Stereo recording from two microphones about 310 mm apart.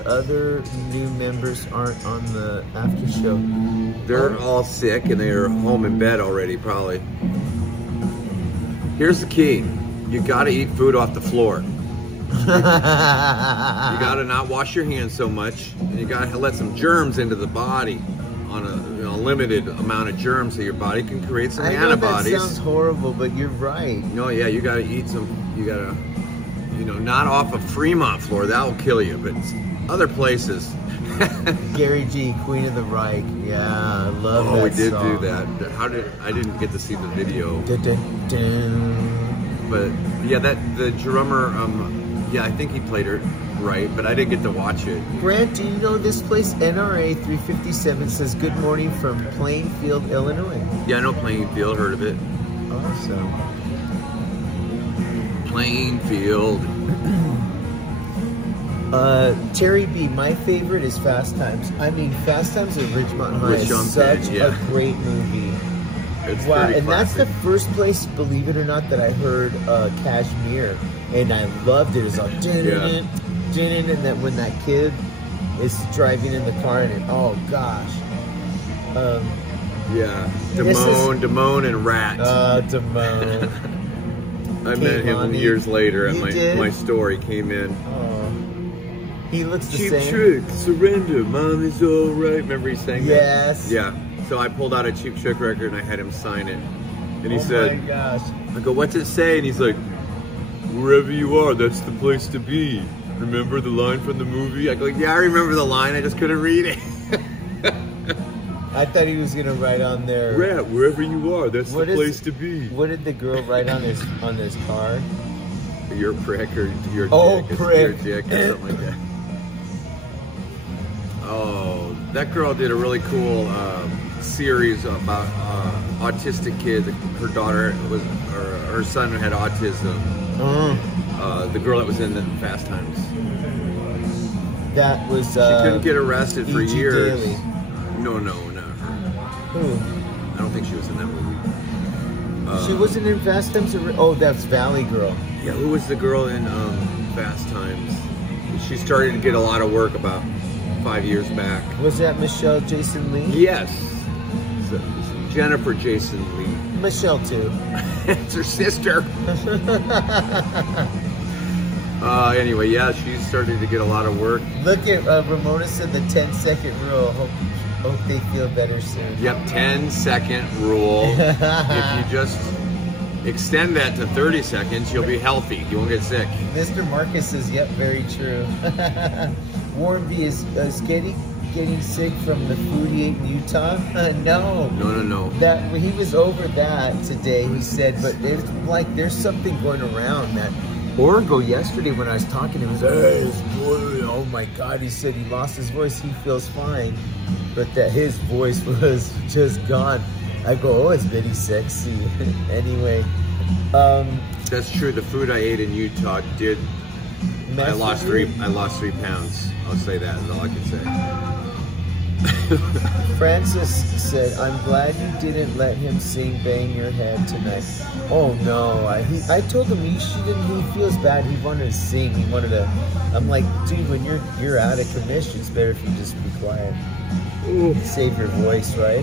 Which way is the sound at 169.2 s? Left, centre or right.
Centre.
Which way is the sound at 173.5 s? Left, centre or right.
Centre.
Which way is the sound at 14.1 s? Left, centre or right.
Centre.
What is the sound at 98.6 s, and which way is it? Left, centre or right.
Speech, centre.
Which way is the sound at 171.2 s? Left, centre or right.
Centre.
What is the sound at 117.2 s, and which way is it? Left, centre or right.
Speech, right.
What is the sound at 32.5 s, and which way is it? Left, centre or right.
Speech, centre.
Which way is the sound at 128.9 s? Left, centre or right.
Centre.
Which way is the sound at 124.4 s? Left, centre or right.
Centre.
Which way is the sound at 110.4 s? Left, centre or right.
Centre.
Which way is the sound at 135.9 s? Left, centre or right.
Centre.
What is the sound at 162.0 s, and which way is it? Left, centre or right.
Speech, centre.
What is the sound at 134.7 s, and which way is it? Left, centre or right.
Speech, centre.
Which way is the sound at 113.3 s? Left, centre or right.
Centre.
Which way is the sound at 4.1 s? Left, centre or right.
Centre.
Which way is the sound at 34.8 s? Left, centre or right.
Centre.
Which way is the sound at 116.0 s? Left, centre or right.
Centre.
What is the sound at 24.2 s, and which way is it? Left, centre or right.
Speech, centre.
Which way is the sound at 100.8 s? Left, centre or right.
Centre.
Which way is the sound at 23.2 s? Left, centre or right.
Centre.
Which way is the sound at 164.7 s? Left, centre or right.
Centre.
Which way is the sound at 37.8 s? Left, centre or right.
Centre.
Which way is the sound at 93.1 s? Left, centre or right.
Centre.